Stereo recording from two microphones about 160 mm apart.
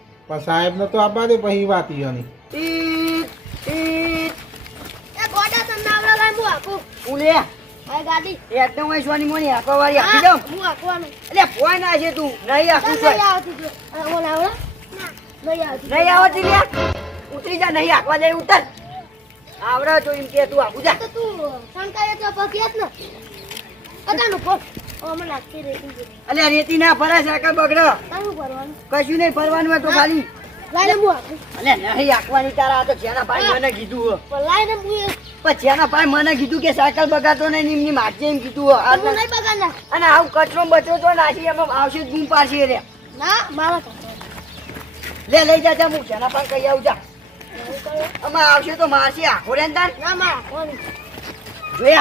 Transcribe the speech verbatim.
પણ સાહેબ ને તો આપવા દે પછી વાત ઈવાની એ ગોડા તને આવડા લાઈ મુ આકો ઉલે આ ગાડી એકદમ હોય સોની મોની આકો વાળી આપી દઉં હું આકવાનું એટલે ફોન ના છે તું નહીં આકું તો નહીં આવતી તું ઓન આવડા ના નહીં આવતી નહીં આવતી લે ઉતરી જા નહીં આકવા દે ઉતર આવડા તો એમ કે તું આકુ જા તો તું સંકાય તો પકિયાત ને અતાનો ફોન ઓ મને લાગતી રેતી અલે રેતી ના ફરા સાકા બગડો તારું કરવાનું કશું નહીં ફરવાનું તો ખાલી લાઈને મુ આકું અલે નહીં આકવાની તારા તો જેના ભાઈ મને કીધું પણ લાઈને મુ પણ જેના ભાઈ મને કીધું કે સાયકલ બગાડતો નહીં નિમની મારજે એમ કીધું આ નહીં બગાડના અને આવ કચરો બચરો તો નાસી એમ આવશે ગુમ પાડશે રે ના મારા લે લઈ જા જા મુ જેના ભાઈ કહી આવ જા અમાર આવશે તો મારશે આખો રેન તાર ના માર કોણ જોયા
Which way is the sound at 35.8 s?
5° right (ahead or behind).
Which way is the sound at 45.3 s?
10° right (ahead or behind).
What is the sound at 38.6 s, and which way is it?
Speech, 30° right (ahead or behind).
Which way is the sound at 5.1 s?
20° right (ahead or behind).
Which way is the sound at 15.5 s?
15° right (ahead or behind).